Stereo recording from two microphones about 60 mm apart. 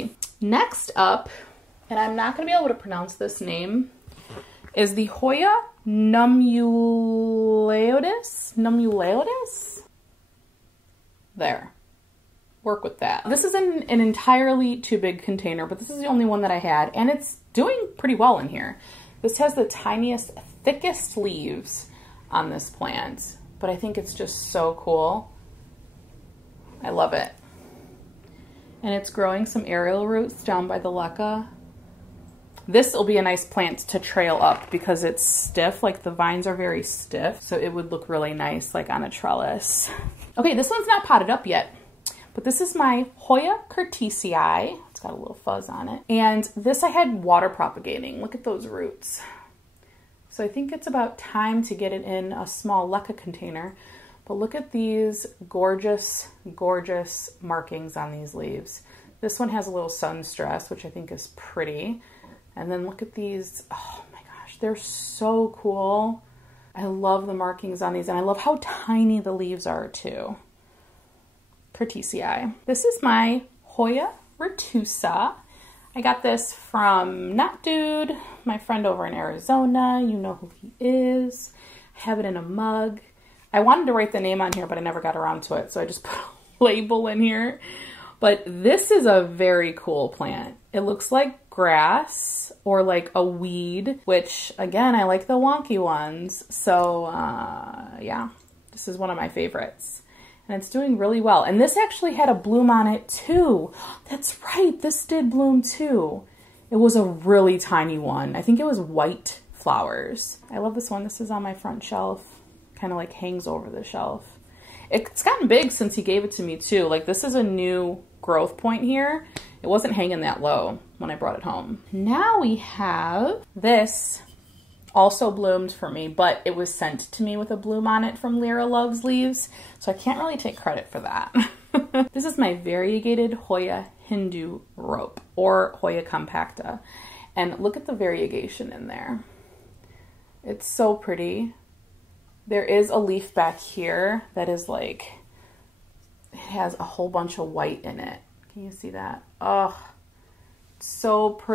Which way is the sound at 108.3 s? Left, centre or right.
Left.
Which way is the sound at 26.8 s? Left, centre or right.
Left.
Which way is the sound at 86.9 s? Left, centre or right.
Left.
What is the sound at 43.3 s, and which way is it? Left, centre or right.
Speech, left.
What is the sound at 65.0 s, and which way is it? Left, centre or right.
A woman's voice, left.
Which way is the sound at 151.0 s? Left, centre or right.
Left.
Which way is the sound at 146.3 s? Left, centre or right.
Left.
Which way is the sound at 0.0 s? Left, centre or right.
Centre.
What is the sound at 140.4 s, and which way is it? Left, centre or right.
Speech, left.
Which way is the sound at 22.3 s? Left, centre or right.
Left.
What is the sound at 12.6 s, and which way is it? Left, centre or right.
Speech, left.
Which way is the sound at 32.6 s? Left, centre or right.
Left.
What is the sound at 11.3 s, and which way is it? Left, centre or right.
Speech, left.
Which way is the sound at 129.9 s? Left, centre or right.
Left.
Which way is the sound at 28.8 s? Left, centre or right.
Left.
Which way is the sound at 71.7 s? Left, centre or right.
Left.